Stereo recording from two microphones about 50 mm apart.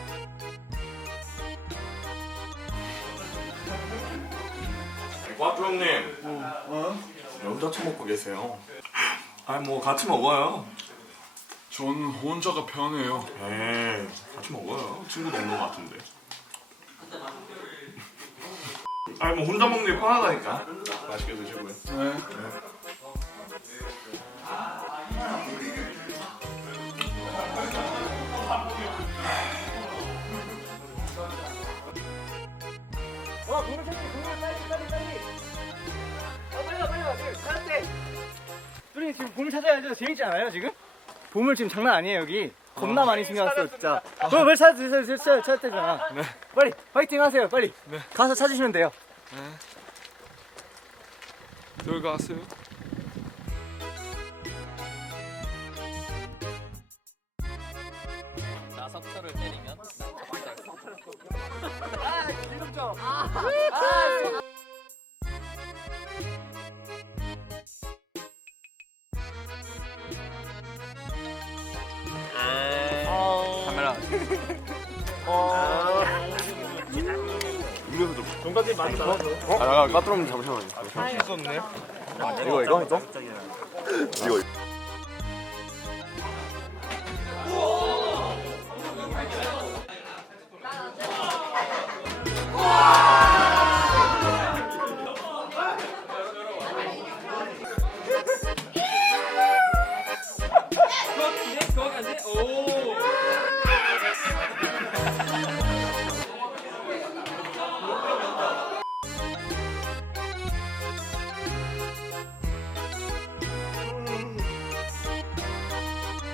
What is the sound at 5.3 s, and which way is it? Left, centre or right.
Speech, centre.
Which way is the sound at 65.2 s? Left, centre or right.
Centre.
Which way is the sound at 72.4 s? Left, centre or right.
Left.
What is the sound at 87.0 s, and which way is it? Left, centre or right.
Music, centre.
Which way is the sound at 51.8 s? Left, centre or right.
Centre.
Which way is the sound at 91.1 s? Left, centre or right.
Centre.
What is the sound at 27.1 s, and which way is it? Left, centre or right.
Music, centre.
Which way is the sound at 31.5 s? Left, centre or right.
Right.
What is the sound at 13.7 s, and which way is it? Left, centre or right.
Speech, right.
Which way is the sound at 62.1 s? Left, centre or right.
Right.